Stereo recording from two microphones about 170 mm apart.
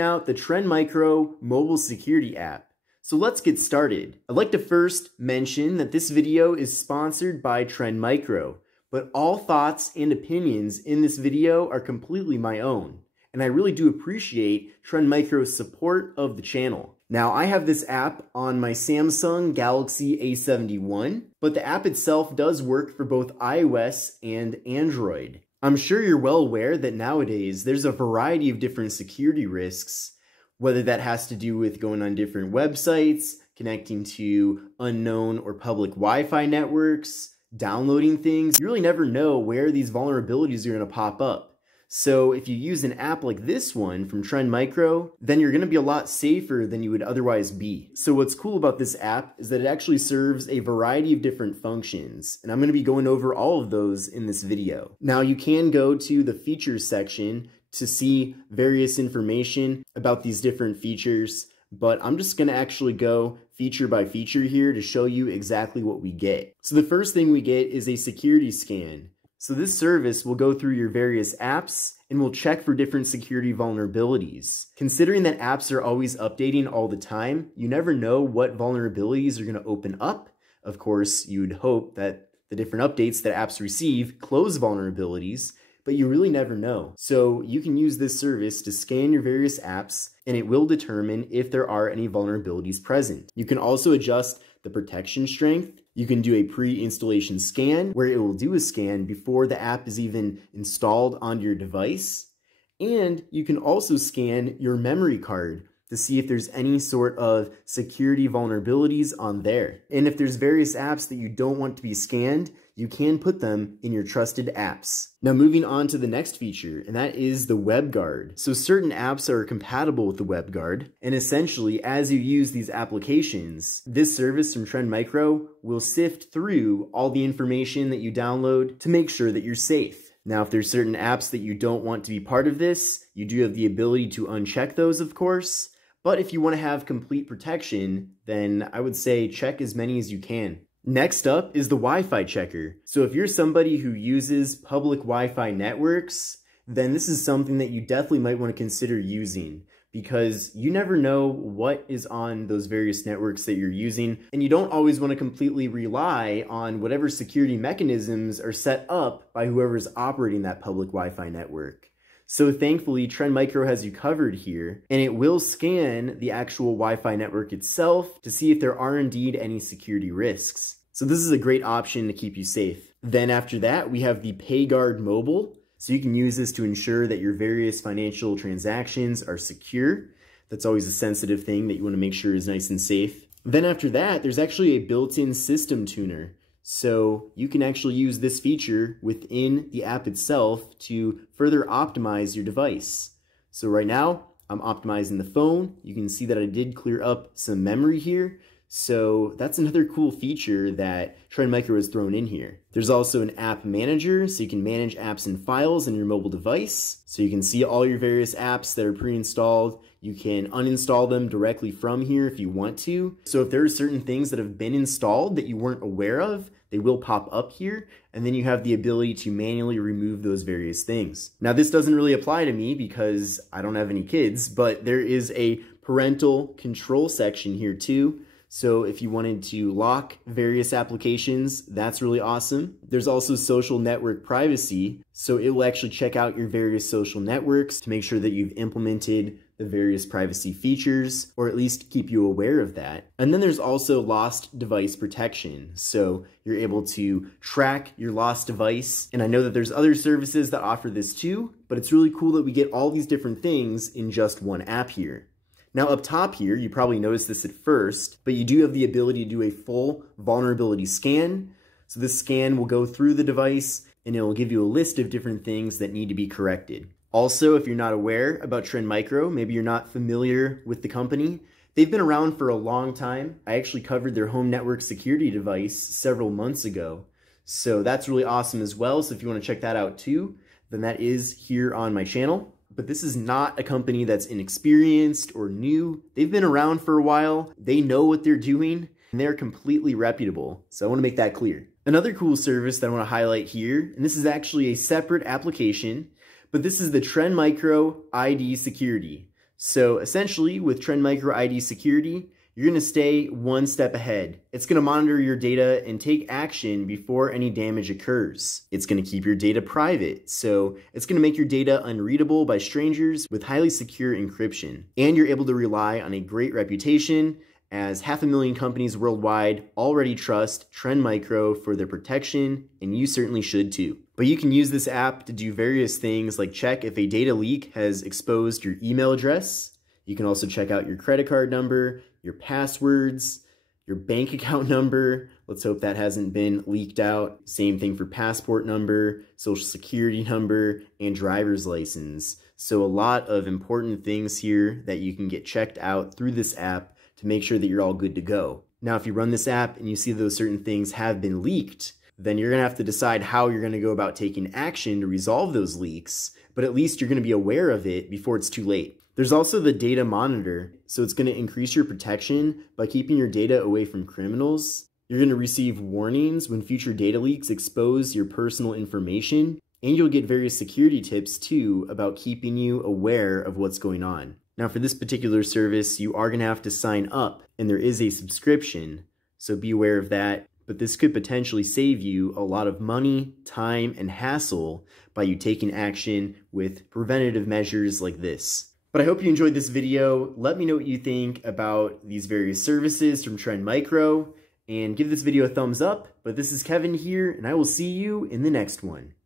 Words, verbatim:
out the Trend Micro mobile security app. So let's get started. I'd like to first mention that this video is sponsored by Trend Micro, but all thoughts and opinions in this video are completely my own, and I really do appreciate Trend Micro's support of the channel. Now, I have this app on my Samsung Galaxy A seventy-one, but the app itself does work for both iOS and Android. I'm sure you're well aware that nowadays there's a variety of different security risks, whether that has to do with going on different websites, connecting to unknown or public Wi-Fi networks, downloading things. You really never know where these vulnerabilities are going to pop up. So if you use an app like this one from Trend Micro, then you're going to be a lot safer than you would otherwise be. So what's cool about this app is that it actually serves a variety of different functions, and I'm going to be going over all of those in this video. Now, you can go to the features section to see various information about these different features, but I'm just going to actually go feature by feature here to show you exactly what we get. So the first thing we get is a security scan. So this service will go through your various apps and will check for different security vulnerabilities. Considering that apps are always updating all the time, you never know what vulnerabilities are going to open up. Of course, you would hope that the different updates that apps receive close vulnerabilities, but you really never know. So you can use this service to scan your various apps, and it will determine if there are any vulnerabilities present. You can also adjust the protection strength. You can do a pre-installation scan where it will do a scan before the app is even installed onto your device. And you can also scan your memory card to see if there's any sort of security vulnerabilities on there. And if there's various apps that you don't want to be scanned, you can put them in your trusted apps. Now moving on to the next feature, and that is the WebGuard. So certain apps are compatible with the WebGuard, and essentially as you use these applications, this service from Trend Micro will sift through all the information that you download to make sure that you're safe. Now, if there's certain apps that you don't want to be part of this, you do have the ability to uncheck those, of course. But if you want to have complete protection, then I would say check as many as you can. Next up is the Wi-Fi checker. So if you're somebody who uses public Wi-Fi networks, then this is something that you definitely might want to consider using, because you never know what is on those various networks that you're using, and you don't always want to completely rely on whatever security mechanisms are set up by whoever's operating that public Wi-Fi network. So thankfully, Trend Micro has you covered here, and it will scan the actual Wi-Fi network itself to see if there are indeed any security risks. So this is a great option to keep you safe. Then after that, we have the PayGuard Mobile. So you can use this to ensure that your various financial transactions are secure. That's always a sensitive thing that you want to make sure is nice and safe. Then after that, there's actually a built-in system tuner. So you can actually use this feature within the app itself to further optimize your device. So right now, I'm optimizing the phone. You can see that I did clear up some memory here. So that's another cool feature that Trend Micro has thrown in here. There's also an app manager, so you can manage apps and files on your mobile device. So you can see all your various apps that are pre-installed. You can uninstall them directly from here if you want to. So if there are certain things that have been installed that you weren't aware of, they will pop up here. And then you have the ability to manually remove those various things. Now, this doesn't really apply to me because I don't have any kids, but there is a parental control section here too. So if you wanted to lock various applications, that's really awesome. There's also social network privacy. So it will actually check out your various social networks to make sure that you've implemented the various privacy features, or at least keep you aware of that. And then there's also lost device protection. So you're able to track your lost device. And I know that there's other services that offer this too, but it's really cool that we get all these different things in just one app here. Now up top here, you probably noticed this at first, but you do have the ability to do a full vulnerability scan. So this scan will go through the device and it will give you a list of different things that need to be corrected. Also, if you're not aware about Trend Micro, maybe you're not familiar with the company, they've been around for a long time. I actually covered their home network security device several months ago. So that's really awesome as well. So if you want to check that out too, then that is here on my channel. But this is not a company that's inexperienced or new. They've been around for a while. They know what they're doing and they're completely reputable. So I want to make that clear. Another cool service that I want to highlight here, and this is actually a separate application, but this is the Trend Micro I D Security. So essentially with Trend Micro I D Security, you're going to stay one step ahead. It's going to monitor your data and take action before any damage occurs. It's going to keep your data private. So it's going to make your data unreadable by strangers with highly secure encryption. And you're able to rely on a great reputation, as half a million companies worldwide already trust Trend Micro for their protection, and you certainly should too. But you can use this app to do various things like check if a data leak has exposed your email address. You can also check out your credit card number, your passwords, your bank account number. Let's hope that hasn't been leaked out. Same thing for passport number, social security number, and driver's license. So a lot of important things here that you can get checked out through this app to make sure that you're all good to go. Now, if you run this app and you see those certain things have been leaked, then you're gonna have to decide how you're gonna go about taking action to resolve those leaks, but at least you're gonna be aware of it before it's too late. There's also the data monitor, so it's gonna increase your protection by keeping your data away from criminals. You're gonna receive warnings when future data leaks expose your personal information, and you'll get various security tips too about keeping you aware of what's going on. Now for this particular service, you are gonna have to sign up, and there is a subscription, so be aware of that. But this could potentially save you a lot of money, time, and hassle by you taking action with preventative measures like this. But I hope you enjoyed this video. Let me know what you think about these various services from Trend Micro, and give this video a thumbs up. But this is Kevin here, and I will see you in the next one.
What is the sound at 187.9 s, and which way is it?
Speech, 30° left (ahead or behind).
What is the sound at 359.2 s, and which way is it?
Speech, 10° left (ahead or behind).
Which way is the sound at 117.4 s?
30° left (ahead or behind).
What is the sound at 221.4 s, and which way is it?
Speech, 10° right (ahead or behind).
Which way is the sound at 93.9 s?
35° left (ahead or behind).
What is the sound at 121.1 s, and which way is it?
Speech, 10° right (ahead or behind).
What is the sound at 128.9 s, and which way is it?
Speech, 15° right (ahead or behind).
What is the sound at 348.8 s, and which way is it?
Speech, centre (ahead or behind).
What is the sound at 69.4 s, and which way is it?
Speech, 10° left (ahead or behind).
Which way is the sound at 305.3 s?
10° right (ahead or behind).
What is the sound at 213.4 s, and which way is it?
Speech, 10° left (ahead or behind).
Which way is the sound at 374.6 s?
5° left (ahead or behind).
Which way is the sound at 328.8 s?
20° left (ahead or behind).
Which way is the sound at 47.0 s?
5° right (ahead or behind).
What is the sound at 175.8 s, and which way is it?
Speech, 15° right (ahead or behind).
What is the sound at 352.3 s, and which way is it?
Speech, centre (ahead or behind).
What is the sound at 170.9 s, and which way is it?
Speech, 20° left (ahead or behind).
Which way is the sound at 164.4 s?
10° right (ahead or behind).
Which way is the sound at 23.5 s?
10° right (ahead or behind).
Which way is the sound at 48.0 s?
10° left (ahead or behind).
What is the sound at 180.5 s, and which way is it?
Speech, centre (ahead or behind).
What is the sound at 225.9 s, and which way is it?
Speech, 25° left (ahead or behind).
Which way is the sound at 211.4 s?
30° left (ahead or behind).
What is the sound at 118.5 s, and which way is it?
Speech, centre (ahead or behind).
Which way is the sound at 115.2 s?
30° left (ahead or behind).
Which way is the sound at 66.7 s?
30° left (ahead or behind).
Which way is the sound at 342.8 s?
10° left (ahead or behind).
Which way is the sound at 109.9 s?
15° right (ahead or behind).